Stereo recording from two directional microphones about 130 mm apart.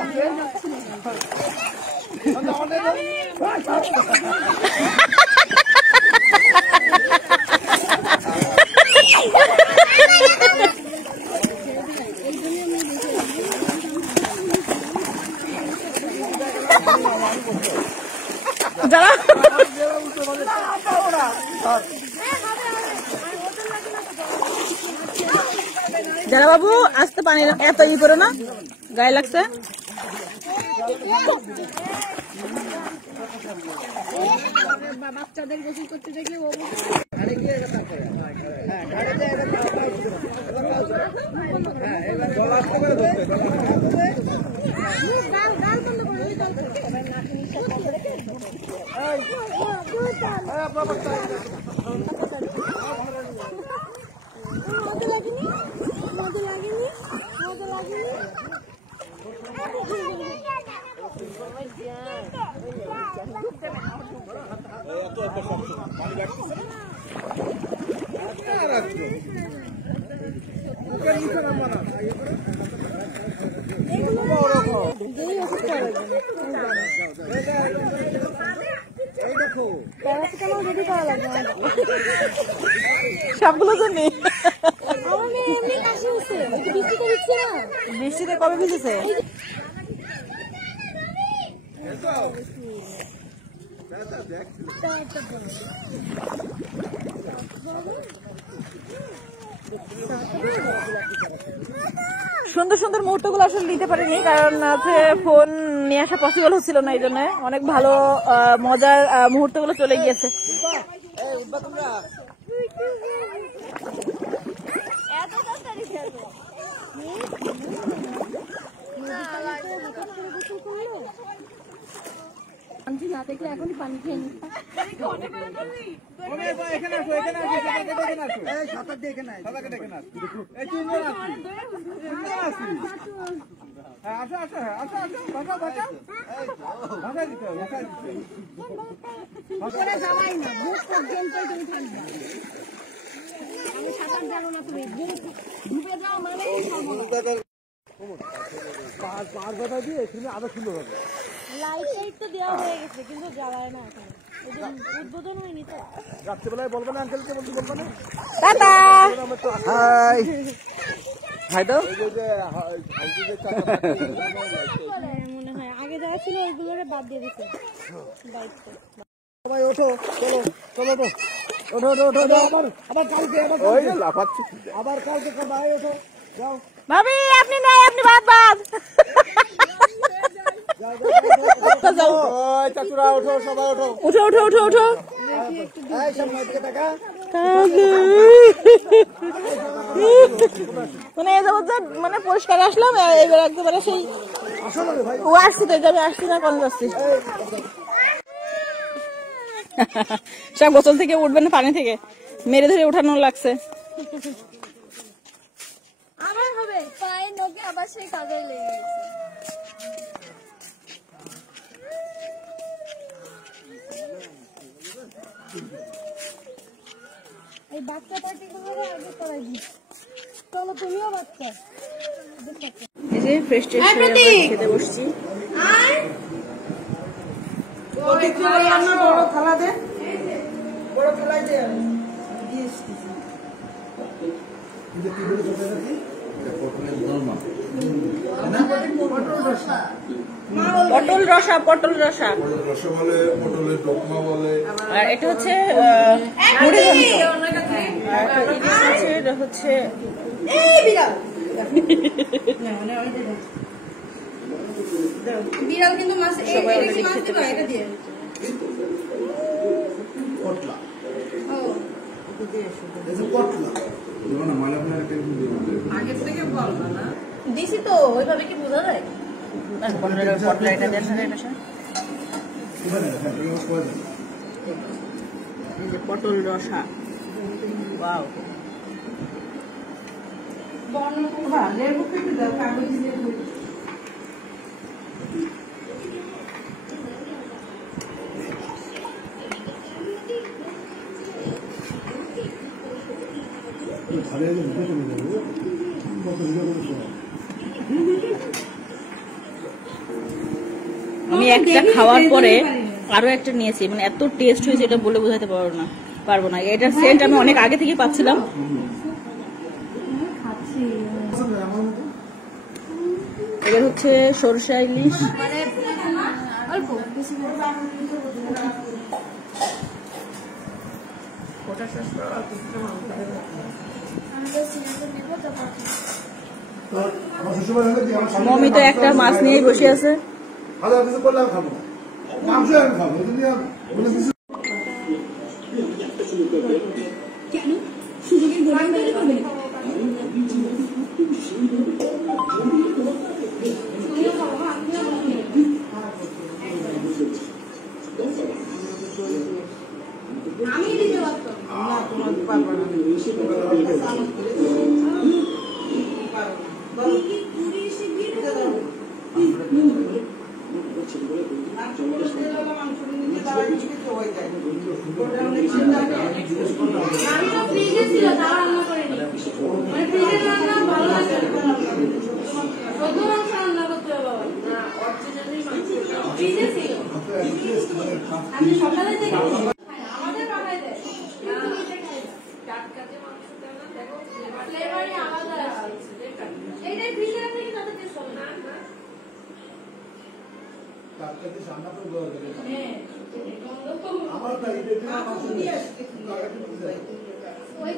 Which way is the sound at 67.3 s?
15° right (ahead or behind).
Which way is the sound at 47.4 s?
90° left.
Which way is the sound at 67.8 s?
Centre (ahead or behind).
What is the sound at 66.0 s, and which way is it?
Speech, 90° right.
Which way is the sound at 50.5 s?
Centre (ahead or behind).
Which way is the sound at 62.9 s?
20° right (ahead or behind).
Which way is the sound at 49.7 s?
30° left (ahead or behind).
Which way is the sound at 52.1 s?
25° right (ahead or behind).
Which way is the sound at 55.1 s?
35° right (ahead or behind).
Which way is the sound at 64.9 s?
55° right (ahead or behind).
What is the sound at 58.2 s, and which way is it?
Pig, 35° right (ahead or behind).